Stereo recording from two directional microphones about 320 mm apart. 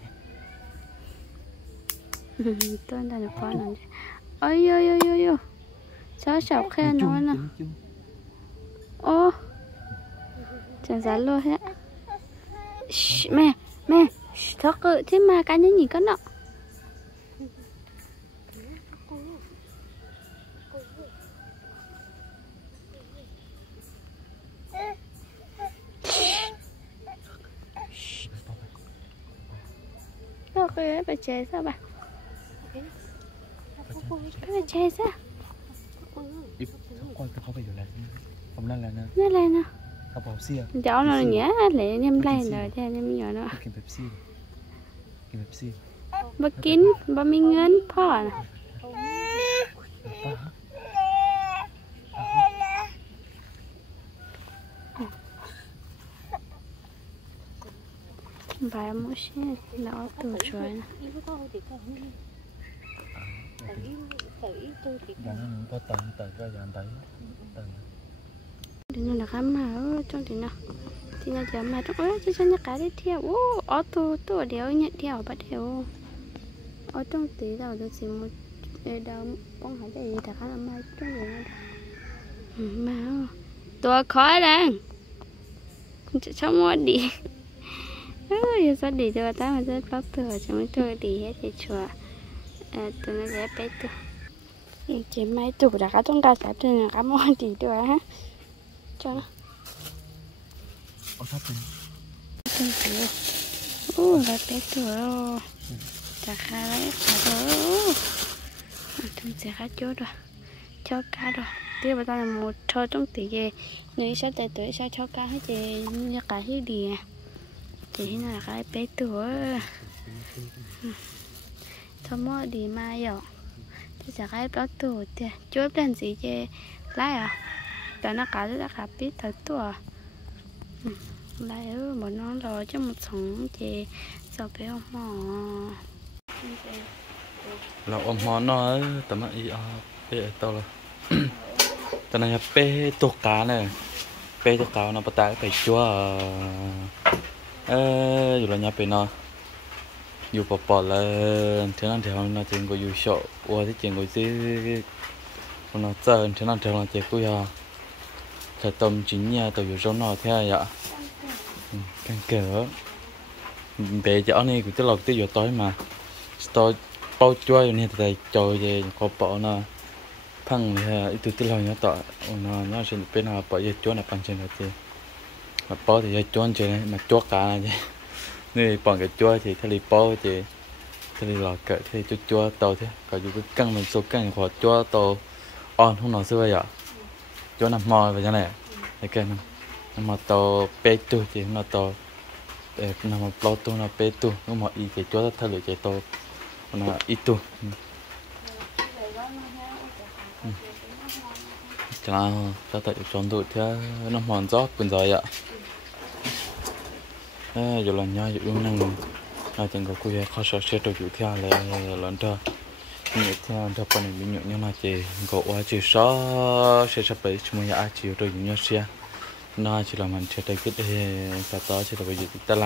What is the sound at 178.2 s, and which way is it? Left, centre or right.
Speech, centre.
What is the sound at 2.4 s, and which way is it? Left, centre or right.
Speech, centre.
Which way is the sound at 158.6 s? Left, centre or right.
Centre.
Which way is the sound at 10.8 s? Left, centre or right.
Centre.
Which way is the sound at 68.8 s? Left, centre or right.
Centre.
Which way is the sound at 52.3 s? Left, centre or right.
Centre.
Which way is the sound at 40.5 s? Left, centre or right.
Centre.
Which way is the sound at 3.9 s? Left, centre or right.
Left.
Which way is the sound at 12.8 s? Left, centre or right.
Centre.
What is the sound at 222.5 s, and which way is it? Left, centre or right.
Speech, centre.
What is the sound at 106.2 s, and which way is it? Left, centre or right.
Speech, centre.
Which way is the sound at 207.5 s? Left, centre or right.
Centre.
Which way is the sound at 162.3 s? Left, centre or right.
Centre.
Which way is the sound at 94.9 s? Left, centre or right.
Centre.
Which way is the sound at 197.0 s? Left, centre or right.
Centre.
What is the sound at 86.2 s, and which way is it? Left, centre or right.
Speech, centre.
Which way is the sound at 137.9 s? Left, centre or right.
Centre.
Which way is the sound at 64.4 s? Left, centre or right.
Right.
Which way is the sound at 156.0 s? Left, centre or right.
Centre.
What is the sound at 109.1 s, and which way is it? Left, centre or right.
Speech, centre.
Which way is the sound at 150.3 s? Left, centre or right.
Centre.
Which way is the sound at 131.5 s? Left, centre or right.
Centre.